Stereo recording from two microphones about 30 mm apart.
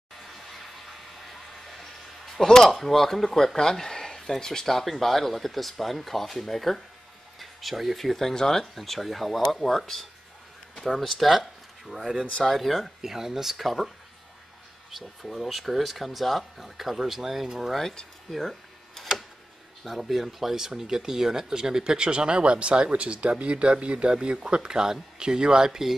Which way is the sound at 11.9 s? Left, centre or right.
Centre.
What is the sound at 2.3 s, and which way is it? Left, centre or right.
Speech, centre.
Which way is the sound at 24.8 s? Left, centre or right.
Right.